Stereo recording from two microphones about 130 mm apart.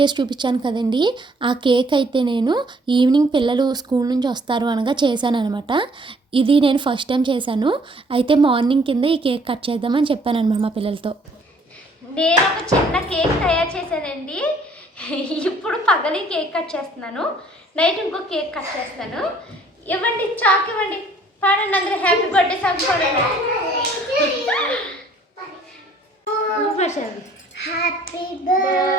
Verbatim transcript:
చేసి చూపించాను కదండి, ఆ కేక్ అయితే నేను ఈవినింగ్ పిల్లలు స్కూల్ నుంచి వస్తారు అనగా చేశాను అనమాట. ఇది నేను ఫస్ట్ టైం చేశాను. అయితే మార్నింగ్ కింద ఈ కేక్ కట్ చేద్దామని చెప్పాను అనమాట మా పిల్లలతో. నేను ఒక చిన్న కేక్ తయారు చేశానండి. ఇప్పుడు పగలి కేక్ కట్ చేస్తున్నాను, నైట్ ఇంకో కేక్ కట్ చేస్తాను. ఇవ్వండి చాక్ ఇవ్వండి, పాడండి అందరూ హ్యాపీ బర్త్డే సాంగ్ పాడండి. Happy birthday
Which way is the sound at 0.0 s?
35° right (ahead or behind).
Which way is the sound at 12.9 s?
5° left (ahead or behind).